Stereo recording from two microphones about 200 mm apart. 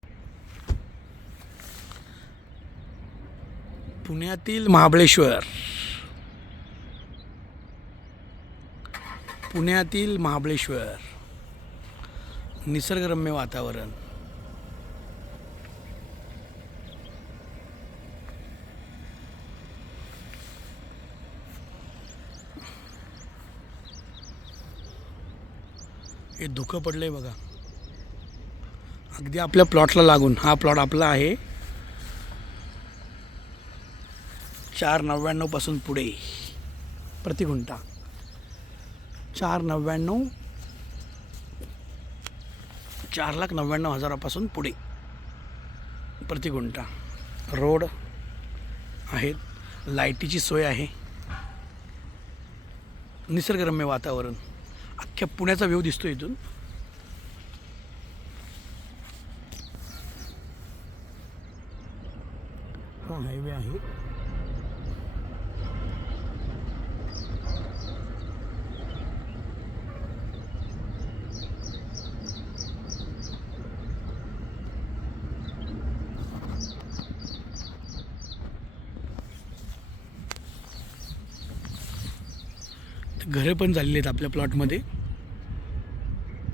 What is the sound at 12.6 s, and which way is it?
Speech, centre (ahead or behind).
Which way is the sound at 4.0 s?
Centre (ahead or behind).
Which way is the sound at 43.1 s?
5° right (ahead or behind).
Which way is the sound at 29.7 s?
Centre (ahead or behind).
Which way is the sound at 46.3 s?
5° right (ahead or behind).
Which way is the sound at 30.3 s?
20° left (ahead or behind).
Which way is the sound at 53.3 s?
Centre (ahead or behind).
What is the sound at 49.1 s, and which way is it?
Speech, centre (ahead or behind).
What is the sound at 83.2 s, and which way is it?
Speech, centre (ahead or behind).